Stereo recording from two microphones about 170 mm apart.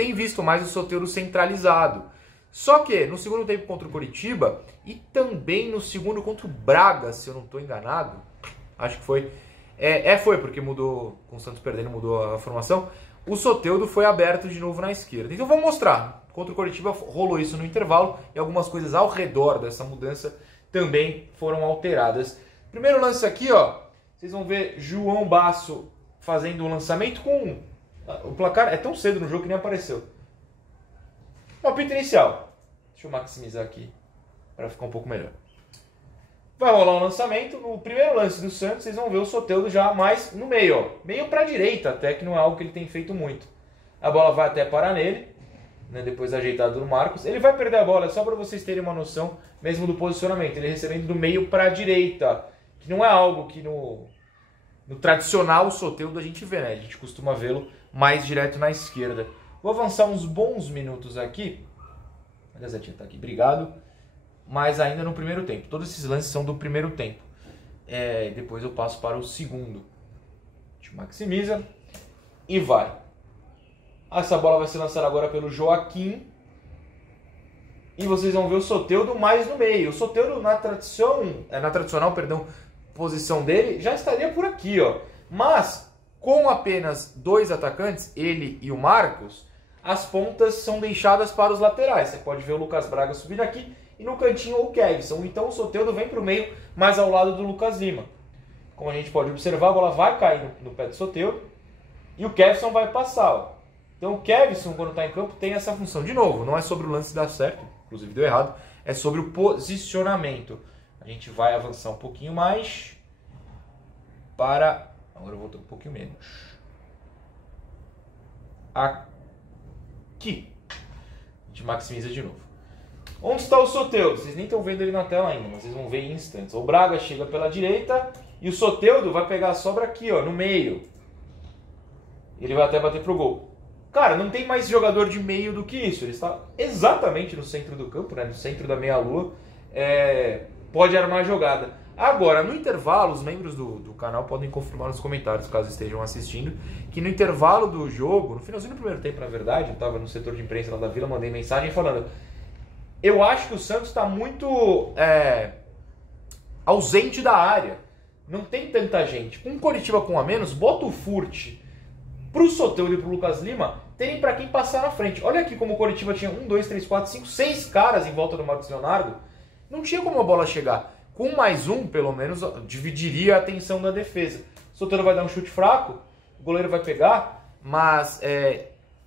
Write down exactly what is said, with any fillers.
tem visto mais o Soteldo centralizado. Só que no segundo tempo contra o Coritiba e também no segundo contra o Braga, se eu não estou enganado, acho que foi, é, é foi porque mudou, com o Santos perdendo mudou a formação, o Soteldo foi aberto de novo na esquerda. Então vou mostrar, contra o Coritiba rolou isso no intervalo e algumas coisas ao redor dessa mudança também foram alteradas. Primeiro lance aqui, ó, vocês vão ver João Basso fazendo um lançamento com o placar, é tão cedo no jogo que nem apareceu. O apito inicial. Deixa eu maximizar aqui para ficar um pouco melhor. Vai rolar um lançamento. No primeiro lance do Santos, vocês vão ver o Soteldo já mais no meio. Ó. Meio para a direita até, que não é algo que ele tem feito muito. A bola vai até parar nele, né, depois ajeitado do Marcos. Ele vai perder a bola, só para vocês terem uma noção mesmo do posicionamento. Ele recebendo do meio para a direita, que não é algo que no, no tradicional Soteldo a gente vê, né? A gente costuma vê-lo mais direto na esquerda. Vou avançar uns bons minutos aqui. A Gazetinha tá aqui, obrigado. Mas ainda no primeiro tempo. Todos esses lances são do primeiro tempo. É, depois eu passo para o segundo. A gente maximiza e vai. Essa bola vai ser lançada agora pelo Joaquim. E vocês vão ver o Soteldo mais no meio. O Soteldo na tradição, na tradicional, perdão, posição dele já estaria por aqui, ó. Mas com apenas dois atacantes, ele e o Marcos, as pontas são deixadas para os laterais. Você pode ver o Lucas Braga subindo aqui e no cantinho o Kevson. Então o Soteldo vem para o meio, mais ao lado do Lucas Lima. Como a gente pode observar, a bola vai cair no, no pé do Soteldo e o Kevson vai passar. Ó. Então o Kevson, quando está em campo, tem essa função. De novo, não é sobre o lance dar certo, inclusive deu errado, é sobre o posicionamento. A gente vai avançar um pouquinho mais para... Agora eu vou ter um pouquinho menos. Aqui. A gente maximiza de novo. Onde está o Soteldo? Vocês nem estão vendo ele na tela ainda, mas vocês vão ver em instantes. O Braga chega pela direita e o Soteldo vai pegar a sobra aqui, ó, no meio. Ele vai até bater pro gol. Cara, não tem mais jogador de meio do que isso. Ele está exatamente no centro do campo, né? No centro da meia-lua. É... Pode armar a jogada. Agora, no intervalo, os membros do, do canal podem confirmar nos comentários, caso estejam assistindo, que no intervalo do jogo, no finalzinho do primeiro tempo, na verdade, eu estava no setor de imprensa lá da Vila, mandei mensagem falando: eu acho que o Santos está muito é, ausente da área, não tem tanta gente. Com o Coritiba com um a menos, bota o Furt pro Soteldo e pro Lucas Lima terem para quem passar na frente. Olha aqui como o Coritiba tinha um, dois, três, quatro, cinco, seis caras em volta do Marcos Leonardo, não tinha como a bola chegar. Com mais um, pelo menos, dividiria a atenção da defesa. O Soteldo vai dar um chute fraco, o goleiro vai pegar, mas é,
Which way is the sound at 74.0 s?
5° right (ahead or behind).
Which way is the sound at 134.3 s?
10° right (ahead or behind).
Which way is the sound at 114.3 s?
5° left (ahead or behind).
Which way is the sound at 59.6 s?
5° left (ahead or behind).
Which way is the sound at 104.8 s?
5° right (ahead or behind).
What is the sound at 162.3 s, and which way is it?
Speech, 10° right (ahead or behind).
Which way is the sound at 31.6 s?
10° right (ahead or behind).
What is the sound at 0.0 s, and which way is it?
Speech, 10° right (ahead or behind).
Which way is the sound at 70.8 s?
5° right (ahead or behind).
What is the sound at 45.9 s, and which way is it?
A man's voice, 5° right (ahead or behind).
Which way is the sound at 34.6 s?
10° right (ahead or behind).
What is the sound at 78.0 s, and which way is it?
Speech, 5° right (ahead or behind).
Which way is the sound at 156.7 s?
10° right (ahead or behind).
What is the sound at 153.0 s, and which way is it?
A man's voice, 10° right (ahead or behind).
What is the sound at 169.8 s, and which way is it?
Speech, 15° right (ahead or behind).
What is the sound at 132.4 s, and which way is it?
Speech, 5° right (ahead or behind).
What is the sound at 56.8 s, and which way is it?
A man's voice, centre (ahead or behind).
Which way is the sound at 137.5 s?
10° right (ahead or behind).